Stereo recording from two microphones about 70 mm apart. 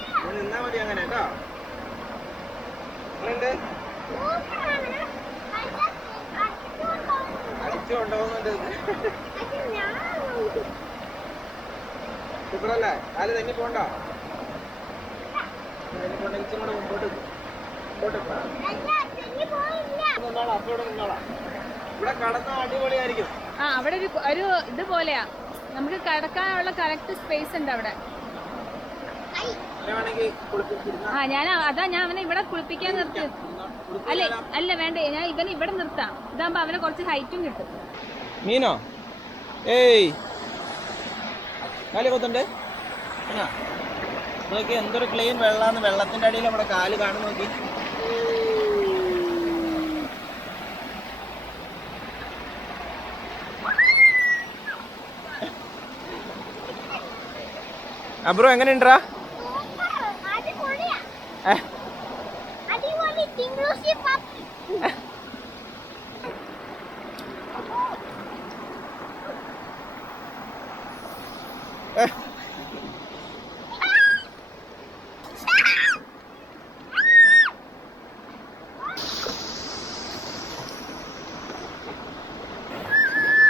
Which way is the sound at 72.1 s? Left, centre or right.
Left.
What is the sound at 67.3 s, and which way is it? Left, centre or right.
Boat, centre.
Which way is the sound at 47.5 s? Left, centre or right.
Left.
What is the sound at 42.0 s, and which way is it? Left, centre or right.
Speech, centre.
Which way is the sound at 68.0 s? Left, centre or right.
Left.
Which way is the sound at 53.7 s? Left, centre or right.
Centre.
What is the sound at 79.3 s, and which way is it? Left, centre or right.
Vehicle, left.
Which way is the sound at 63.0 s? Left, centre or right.
Centre.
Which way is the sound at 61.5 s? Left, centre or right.
Centre.